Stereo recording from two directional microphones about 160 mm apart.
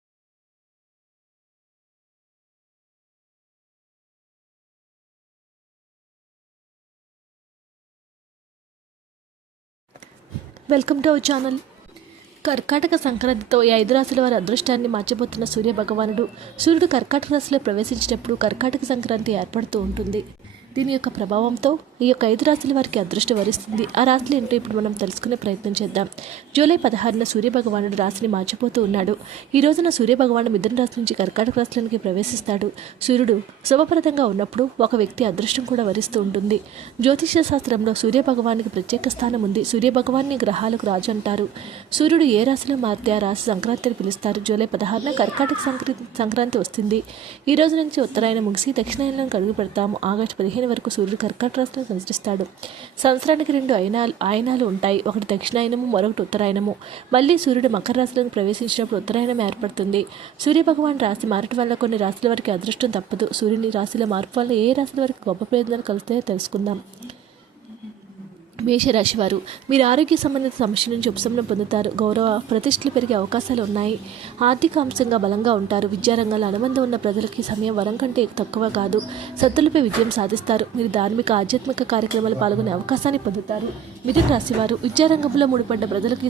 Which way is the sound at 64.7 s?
35° right (ahead or behind).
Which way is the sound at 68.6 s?
40° right (ahead or behind).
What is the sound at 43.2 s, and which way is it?
Speech, 35° right (ahead or behind).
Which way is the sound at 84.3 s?
35° right (ahead or behind).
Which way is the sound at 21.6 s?
40° right (ahead or behind).